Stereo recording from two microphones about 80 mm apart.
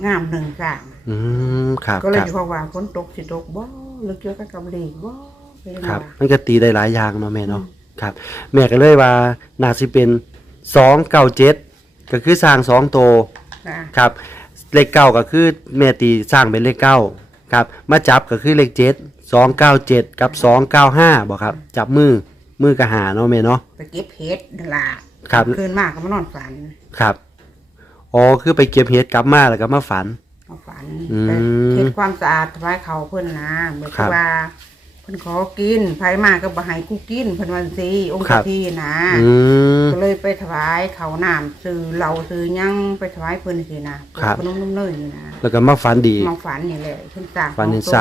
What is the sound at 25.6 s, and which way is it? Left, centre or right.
Speech, centre.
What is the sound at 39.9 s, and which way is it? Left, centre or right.
Speech, centre.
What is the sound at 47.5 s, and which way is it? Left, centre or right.
Speech, left.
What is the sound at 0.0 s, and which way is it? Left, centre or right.
Speech, centre.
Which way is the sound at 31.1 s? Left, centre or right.
Left.